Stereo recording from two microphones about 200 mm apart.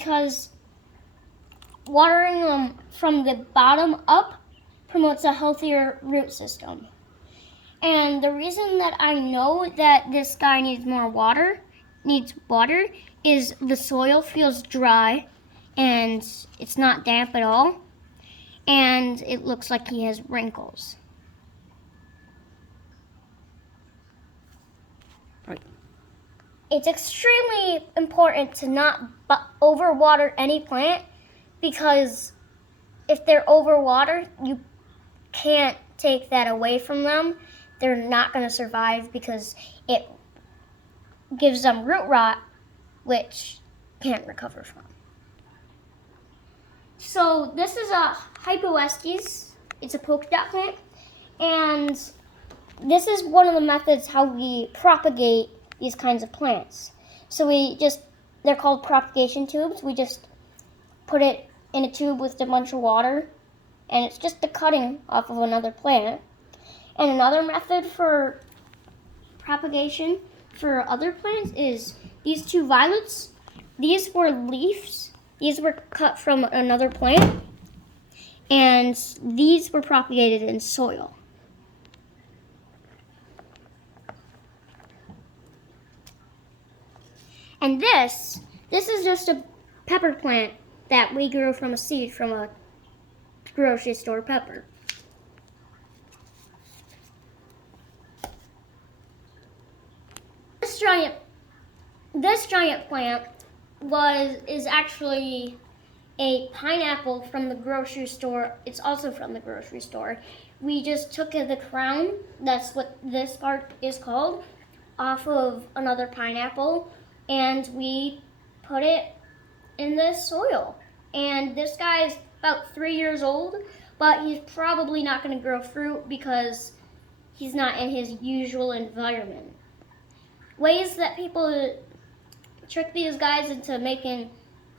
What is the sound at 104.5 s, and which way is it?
A woman's voice, centre (ahead or behind).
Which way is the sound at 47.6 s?
10° left (ahead or behind).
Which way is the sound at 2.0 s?
15° left (ahead or behind).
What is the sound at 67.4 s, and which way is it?
Speech, 20° left (ahead or behind).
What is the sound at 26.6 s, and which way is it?
A child's voice, 10° left (ahead or behind).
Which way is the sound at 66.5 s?
20° left (ahead or behind).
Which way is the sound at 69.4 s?
20° left (ahead or behind).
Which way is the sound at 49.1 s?
10° left (ahead or behind).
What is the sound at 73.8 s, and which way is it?
A woman's voice, 35° left (ahead or behind).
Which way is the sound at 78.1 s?
35° left (ahead or behind).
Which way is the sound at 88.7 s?
15° left (ahead or behind).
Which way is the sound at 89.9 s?
10° left (ahead or behind).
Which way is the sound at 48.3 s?
5° left (ahead or behind).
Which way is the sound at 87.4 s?
Centre (ahead or behind).